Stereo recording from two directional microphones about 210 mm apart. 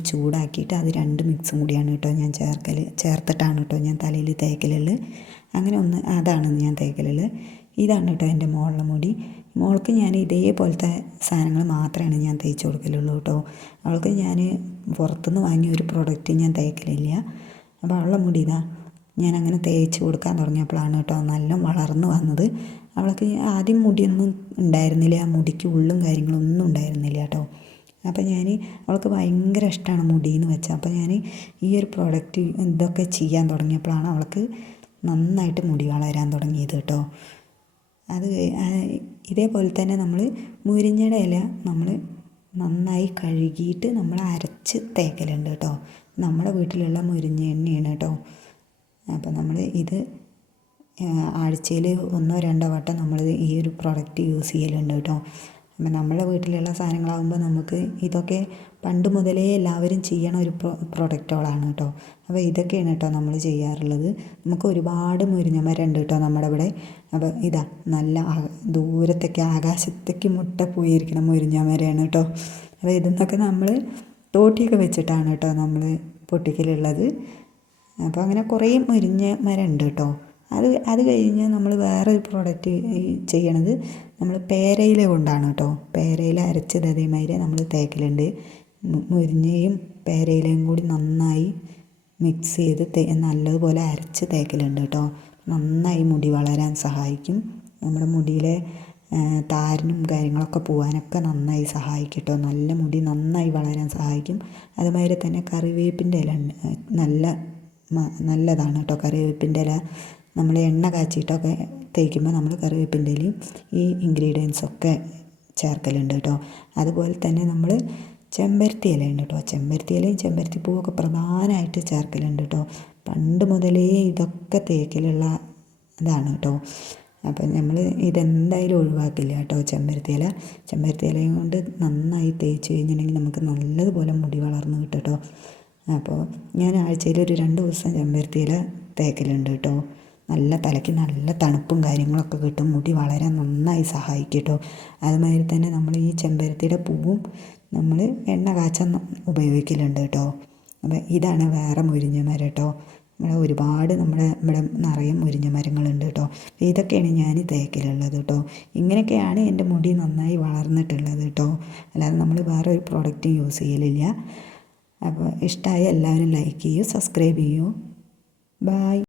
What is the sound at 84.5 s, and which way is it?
Speech, 30° left (ahead or behind).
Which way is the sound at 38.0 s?
30° left (ahead or behind).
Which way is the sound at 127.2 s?
25° left (ahead or behind).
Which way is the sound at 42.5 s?
30° left (ahead or behind).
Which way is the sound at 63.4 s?
30° left (ahead or behind).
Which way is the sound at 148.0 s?
30° left (ahead or behind).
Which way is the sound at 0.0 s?
30° left (ahead or behind).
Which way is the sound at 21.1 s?
30° left (ahead or behind).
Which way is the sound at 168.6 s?
30° left (ahead or behind).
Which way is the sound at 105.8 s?
25° left (ahead or behind).